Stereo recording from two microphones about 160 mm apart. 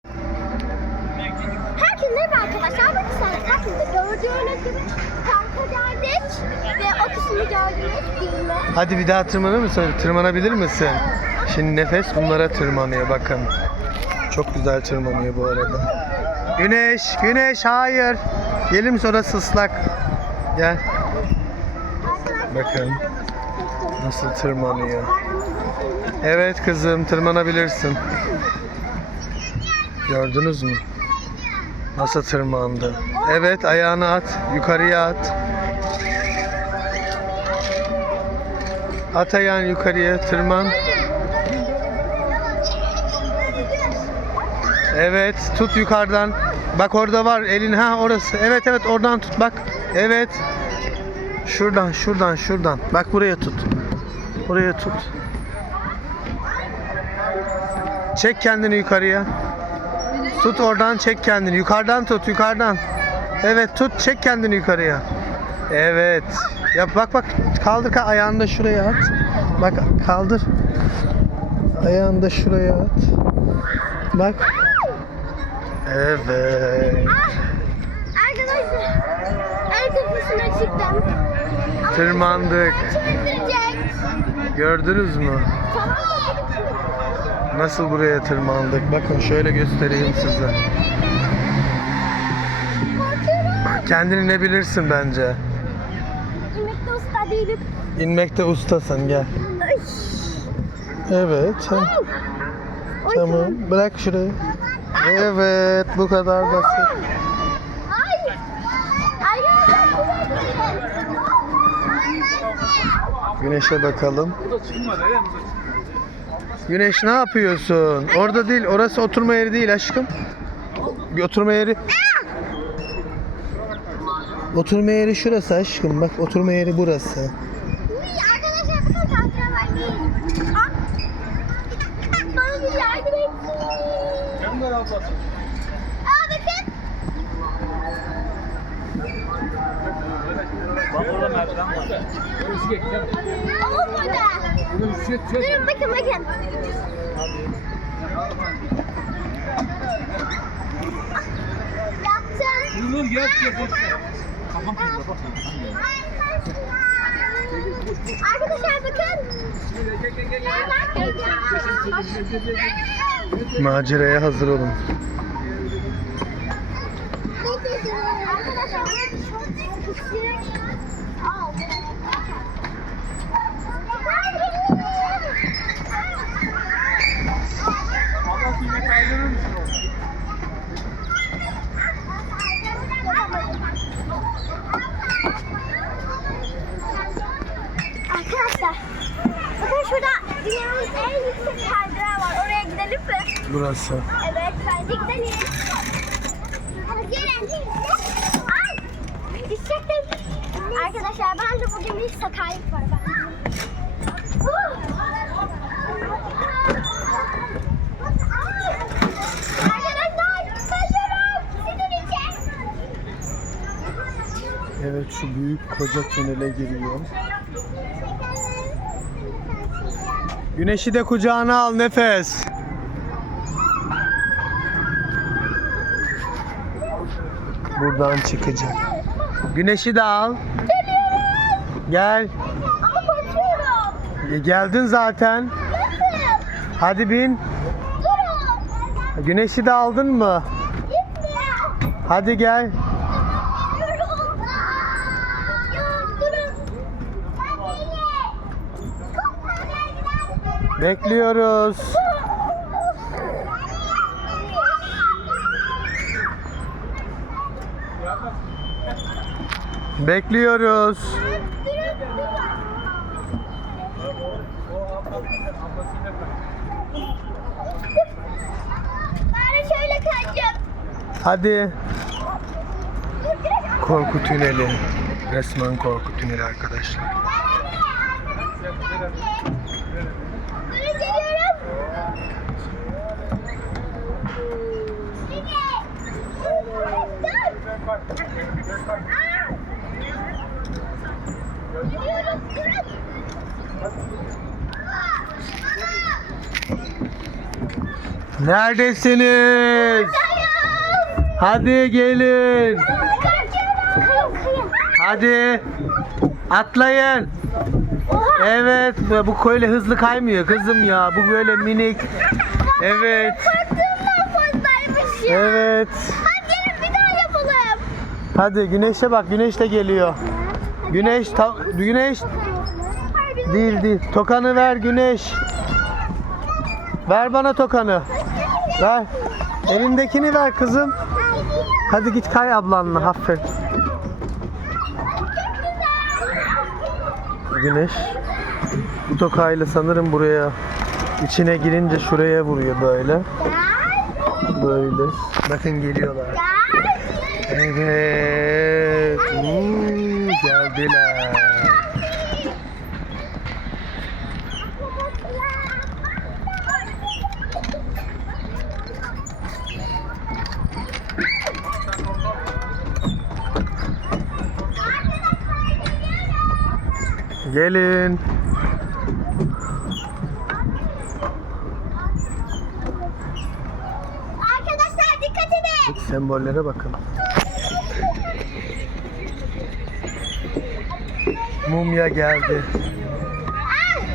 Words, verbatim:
Herkese merhaba arkadaşlar. Bugün sizlerle karşınızda gördüğünüz gibi parka geldik ve o kısmı gördünüz değil mi? Hadi bir daha tırmanır mısın? Tırmanabilir misin? Şimdi Nefes bunlara tırmanıyor bakın. Çok güzel tırmanıyor bu arada. Güneş, Güneş hayır. Gelir misin, orası ıslak. Gel. Bakın nasıl tırmanıyor. Evet kızım, tırmanabilirsin. Gördünüz mü? Nasıl tırmandı? Evet, ayağını at, yukarıya at. At ayağını yukarıya, tırman. Evet, tut yukarıdan. Bak orada var elin, ha orası. Evet evet, oradan tut bak. Evet. Şuradan, şuradan, şuradan. Bak buraya tut. Buraya tut. Çek kendini yukarıya. Tut oradan, çek kendini. Yukarıdan tut, yukarıdan. Evet, tut, çek kendini yukarıya. Evet. Yap bak bak. Kaldır ayağını da şuraya at. Bak kaldır. Ayağını da şuraya at. Bak. Evet. Arkadaşlar, el tepesine çıktım. Tırmandık. Gördünüz mü? Nasıl buraya tırmandık? Bakın şöyle göstereyim size. Kendini ne bilirsin bence? İnmekte usta değilim. İnmekte ustasın, gel. Evet. Tamam. Bırak şurayı. Evet, bu kadar basit. Güneşe bakalım. Güneş ne yapıyorsun? Orada değil, orası oturma yeri değil aşkım. Oturma yeri. Oturma yeri şurası aşkım. Bak oturma yeri burası. Arkadaşlar bu da antrenman değil. Bana bir yardım etsin. Aa bakın. Bak orada merdiven var. Ama burada. Durun bakın bakın. Yaptım. Dur gel gel. Kafam kırıldı bak. Arkadaşlar bakın. Maceraya hazır olun. Arkadaşlar çok küçük. Arkadaşlar, bakın şurada dünyanın en yüksek kaydırağı var. Oraya gidelim mi? Burası. Evet, bence gidelim. Ay! Düşecektim. Arkadaşlar ben de bugün bir sakarlık var. Evet, şu büyük koca tünele giriyor. Güneşi de kucağına al Nefes. Buradan çıkacak. Güneşi de al. Geliyorum. Gel. Ama korkuyorum. Geldin zaten. Nasıl? Hadi bin. Durun. Güneşi de aldın mı? Gitmiyor. Hadi gel. Bekliyoruz. Bekliyoruz. Bari şöyle kaçacağım. Hadi. Korku tüneli. Resmen korku tüneli arkadaşlar. Neredesiniz? Hadi gelin. Hadi atlayın. Evet, bu böyle hızlı kaymıyor kızım ya. Bu böyle minik. Evet. Evet. Hadi gelin bir daha yapalım. Hadi güneşe bak, güneş de geliyor. Güneş, güneş. Değil değil. Tokanı ver Güneş. Ver bana tokanı. Ver. Elindekini ver kızım. Hadi git kay ablanla, aferin. Güneş bu tokayla sanırım buraya içine girince şuraya vuruyor böyle. Böyle. Bakın geliyorlar. Evet. Uuu, geldiler. Gelin. Arkadaşlar dikkat edin. Sembollere bakın. Mumya geldi.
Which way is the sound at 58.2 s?
15° left (ahead or behind).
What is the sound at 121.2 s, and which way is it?
Speech, 15° left (ahead or behind).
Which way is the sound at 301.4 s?
Centre (ahead or behind).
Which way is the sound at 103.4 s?
45° left (ahead or behind).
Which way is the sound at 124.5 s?
90° left.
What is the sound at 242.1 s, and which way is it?
Speech, 20° left (ahead or behind).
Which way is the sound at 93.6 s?
25° left (ahead or behind).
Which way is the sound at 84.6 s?
10° left (ahead or behind).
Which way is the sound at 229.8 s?
30° left (ahead or behind).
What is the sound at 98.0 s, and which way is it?
Speech, 40° left (ahead or behind).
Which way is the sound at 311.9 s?
60° left (ahead or behind).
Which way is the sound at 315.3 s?
10° left (ahead or behind).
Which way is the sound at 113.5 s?
15° left (ahead or behind).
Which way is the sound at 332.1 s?
15° left (ahead or behind).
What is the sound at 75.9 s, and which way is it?
Speech, 20° left (ahead or behind).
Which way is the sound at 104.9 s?
30° left (ahead or behind).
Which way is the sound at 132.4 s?
10° left (ahead or behind).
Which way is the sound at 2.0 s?
30° left (ahead or behind).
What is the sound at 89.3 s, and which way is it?
Speech, 35° left (ahead or behind).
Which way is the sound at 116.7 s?
10° left (ahead or behind).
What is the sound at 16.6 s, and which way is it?
Speech, 15° left (ahead or behind).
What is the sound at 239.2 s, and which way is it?
Speech, 20° left (ahead or behind).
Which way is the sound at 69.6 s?
20° left (ahead or behind).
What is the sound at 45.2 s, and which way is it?
Speech, 10° left (ahead or behind).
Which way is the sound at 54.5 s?
15° left (ahead or behind).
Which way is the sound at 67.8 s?
25° left (ahead or behind).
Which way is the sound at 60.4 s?
20° left (ahead or behind).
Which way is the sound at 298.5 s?
10° left (ahead or behind).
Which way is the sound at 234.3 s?
25° left (ahead or behind).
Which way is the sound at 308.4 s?
5° left (ahead or behind).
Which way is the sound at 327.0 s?
10° left (ahead or behind).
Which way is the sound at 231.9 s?
25° left (ahead or behind).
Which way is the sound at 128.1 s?
55° right (ahead or behind).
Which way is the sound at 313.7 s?
40° left (ahead or behind).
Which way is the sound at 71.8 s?
60° left (ahead or behind).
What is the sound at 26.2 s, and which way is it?
Speech, 10° left (ahead or behind).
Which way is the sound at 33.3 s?
10° left (ahead or behind).